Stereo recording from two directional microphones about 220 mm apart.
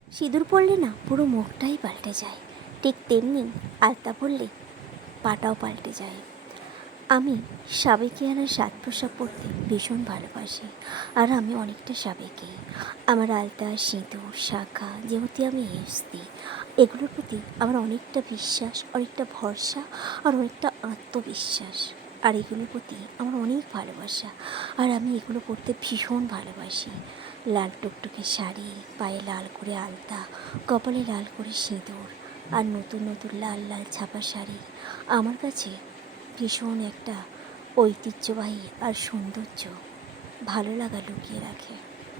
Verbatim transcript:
সিঁদুর পরলে না পুরো মুখটাই পাল্টে যায়, ঠিক তেমনি আলতা পরলে পাটাও পাল্টে যায়। আমি সাবেকিয়ানার সাজ পোশাক পরতে ভীষণ ভালোবাসি, আর আমি অনেকটা সাবেকি। আমার আলতা, সিঁদুর, শাখা, যেহেতু আমি এসছি, এগুলোর প্রতি আমার অনেকটা বিশ্বাস, অনেকটা ভরসা আর অনেকটা আত্মবিশ্বাস, আর এগুলোর প্রতি আমার অনেক ভালোবাসা, আর আমি এগুলো পরতে ভীষণ ভালোবাসি। লাল টুকটুকে শাড়ি, পায়ে লাল করে আলতা, কপালে লাল করে সিঁদুর, আর নতুন নতুন লাল লাল ছাপা শাড়ি আমার কাছে ভীষণ একটা ঐতিহ্যবাহী আর সৌন্দর্য, ভালো লাগা লুকিয়ে রাখে।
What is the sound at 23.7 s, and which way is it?
Speech, 20° right (ahead or behind).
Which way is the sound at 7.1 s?
20° right (ahead or behind).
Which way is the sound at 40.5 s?
20° right (ahead or behind).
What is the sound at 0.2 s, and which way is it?
Speech, 20° right (ahead or behind).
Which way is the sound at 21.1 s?
25° right (ahead or behind).